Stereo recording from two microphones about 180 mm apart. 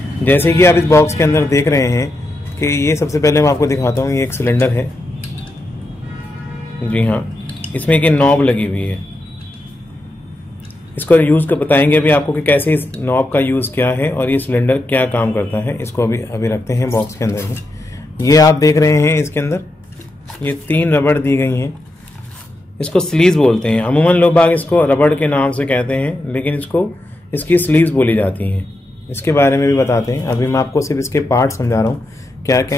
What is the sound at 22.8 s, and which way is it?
Speech, 5° left (ahead or behind).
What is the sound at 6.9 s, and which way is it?
Speech, 10° left (ahead or behind).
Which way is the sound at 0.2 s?
10° left (ahead or behind).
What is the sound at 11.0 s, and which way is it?
Speech, 10° left (ahead or behind).